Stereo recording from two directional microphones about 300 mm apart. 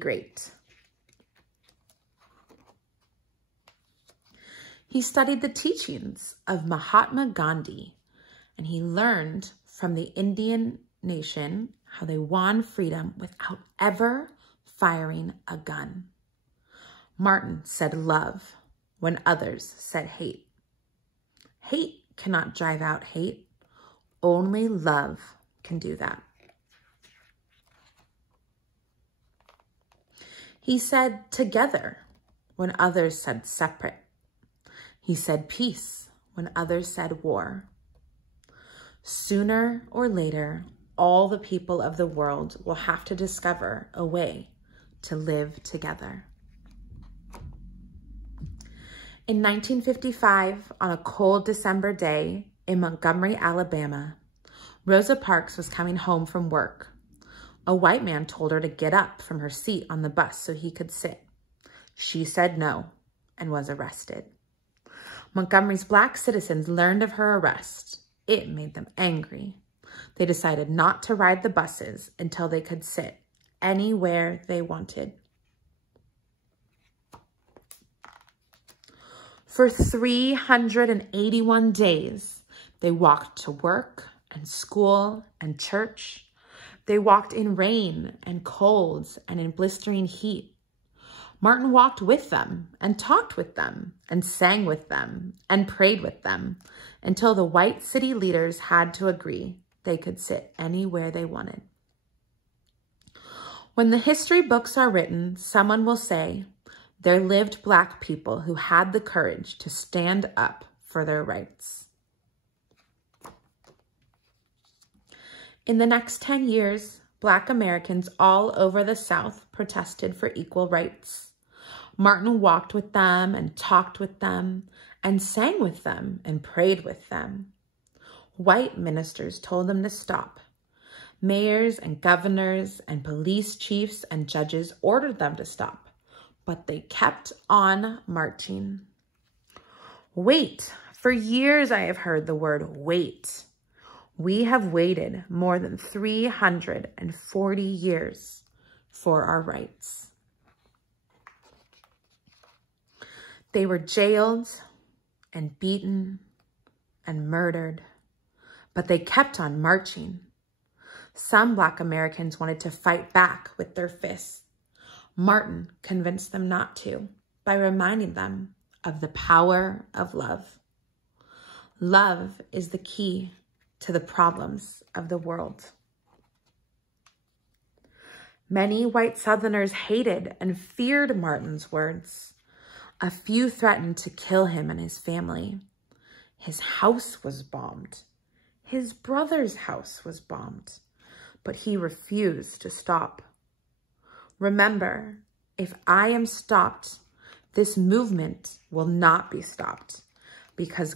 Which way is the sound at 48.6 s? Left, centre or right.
Centre.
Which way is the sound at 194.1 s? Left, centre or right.
Centre.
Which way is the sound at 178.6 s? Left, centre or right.
Centre.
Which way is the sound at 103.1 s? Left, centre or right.
Centre.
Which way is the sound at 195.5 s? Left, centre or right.
Centre.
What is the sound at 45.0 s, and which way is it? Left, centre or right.
Speech, centre.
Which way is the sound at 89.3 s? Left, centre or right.
Centre.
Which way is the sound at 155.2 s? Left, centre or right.
Centre.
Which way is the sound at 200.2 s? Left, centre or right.
Centre.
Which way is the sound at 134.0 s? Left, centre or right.
Centre.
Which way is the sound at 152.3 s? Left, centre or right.
Centre.